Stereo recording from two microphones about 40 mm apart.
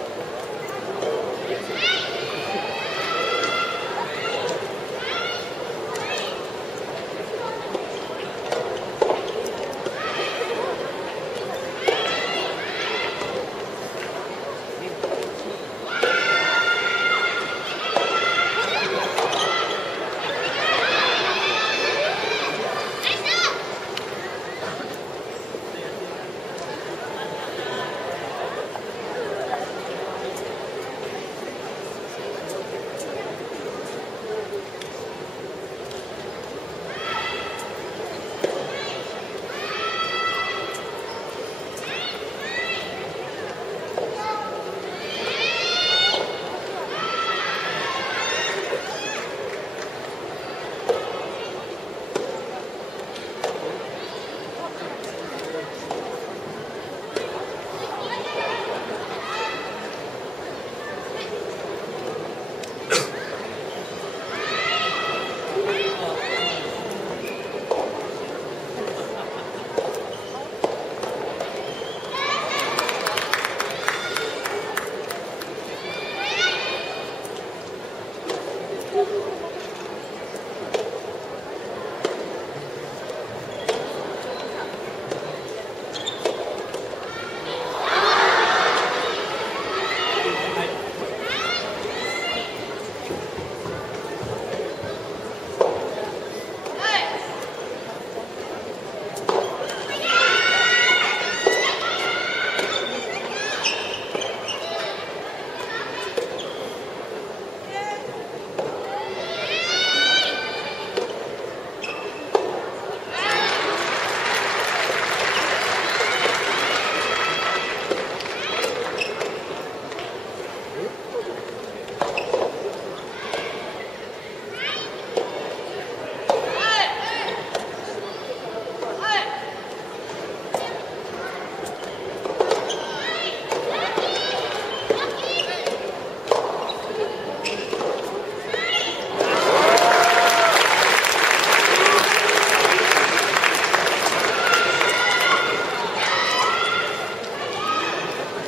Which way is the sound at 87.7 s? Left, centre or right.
Centre.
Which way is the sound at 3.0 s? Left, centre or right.
Centre.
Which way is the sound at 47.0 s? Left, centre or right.
Left.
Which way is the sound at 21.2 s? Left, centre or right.
Centre.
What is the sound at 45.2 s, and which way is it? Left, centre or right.
Run, centre.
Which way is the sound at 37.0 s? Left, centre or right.
Left.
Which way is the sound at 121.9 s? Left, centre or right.
Centre.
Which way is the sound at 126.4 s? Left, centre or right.
Left.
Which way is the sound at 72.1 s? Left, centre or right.
Left.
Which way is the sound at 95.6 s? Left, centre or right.
Left.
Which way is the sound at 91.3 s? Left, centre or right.
Left.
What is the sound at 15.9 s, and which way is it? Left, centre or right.
Neigh, left.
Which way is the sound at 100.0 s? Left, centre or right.
Left.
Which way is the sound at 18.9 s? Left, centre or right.
Centre.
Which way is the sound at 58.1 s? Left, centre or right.
Centre.